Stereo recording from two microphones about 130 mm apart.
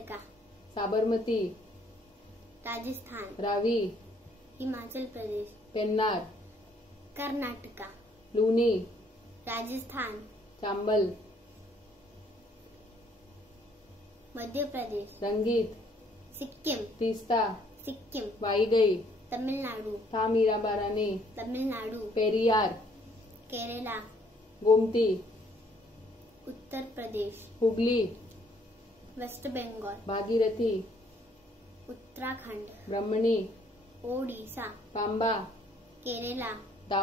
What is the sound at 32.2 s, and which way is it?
A woman's voice, 15° right (ahead or behind).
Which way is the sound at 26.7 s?
15° right (ahead or behind).